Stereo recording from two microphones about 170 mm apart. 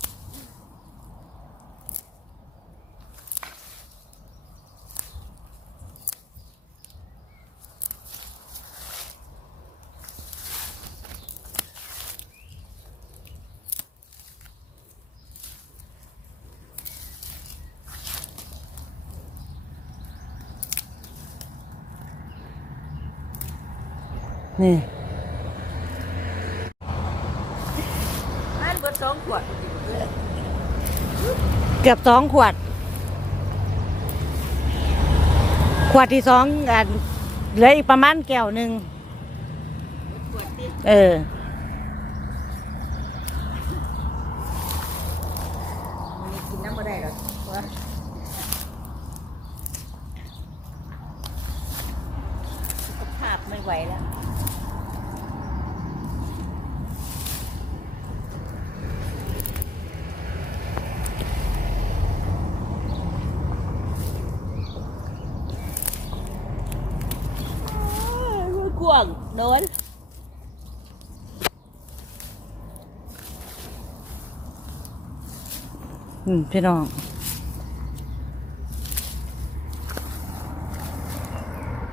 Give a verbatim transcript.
นี่แม่นเบิดสองขวดเกือบสองขวดขวดที่สองกันเหลืออีกประมาณแก้วหนึ่งเออมันกินน้ำไม่ได้หรอกสุขภาพไม่ไหวแล้วกวางโดนอืมพี่น้อง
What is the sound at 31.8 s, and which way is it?
Speech, centre (ahead or behind).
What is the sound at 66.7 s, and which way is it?
Biting, centre (ahead or behind).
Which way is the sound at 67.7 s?
40° right (ahead or behind).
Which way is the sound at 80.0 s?
15° right (ahead or behind).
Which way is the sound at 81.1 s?
Centre (ahead or behind).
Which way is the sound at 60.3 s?
60° right (ahead or behind).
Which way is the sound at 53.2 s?
50° right (ahead or behind).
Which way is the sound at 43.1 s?
70° left (ahead or behind).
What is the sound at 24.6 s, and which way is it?
Vehicle, 60° right (ahead or behind).